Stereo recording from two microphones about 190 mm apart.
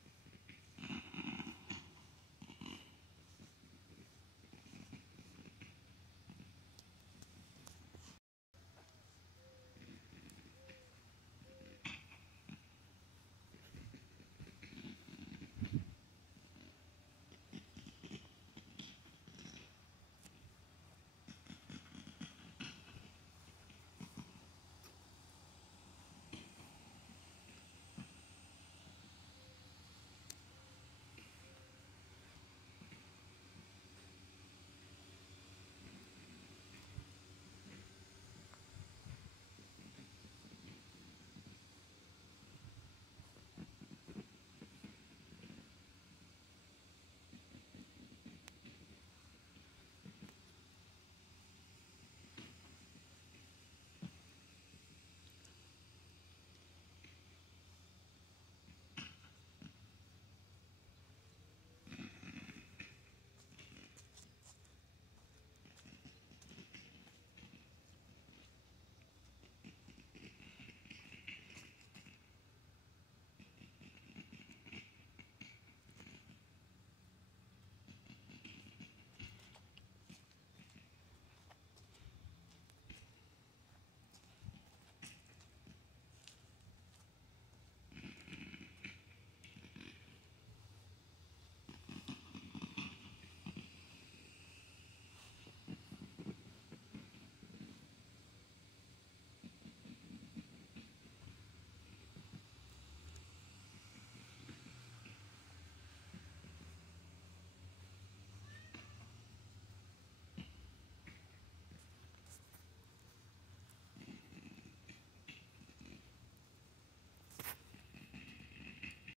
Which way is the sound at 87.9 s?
5° right (ahead or behind).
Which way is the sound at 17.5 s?
40° right (ahead or behind).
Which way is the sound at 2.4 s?
30° right (ahead or behind).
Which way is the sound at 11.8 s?
5° left (ahead or behind).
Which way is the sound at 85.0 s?
15° right (ahead or behind).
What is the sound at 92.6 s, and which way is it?
Dog, 25° left (ahead or behind).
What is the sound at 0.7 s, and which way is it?
Dog, 10° right (ahead or behind).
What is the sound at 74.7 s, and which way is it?
Train, 15° left (ahead or behind).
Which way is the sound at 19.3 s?
20° right (ahead or behind).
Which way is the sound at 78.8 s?
20° left (ahead or behind).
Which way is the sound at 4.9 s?
55° right (ahead or behind).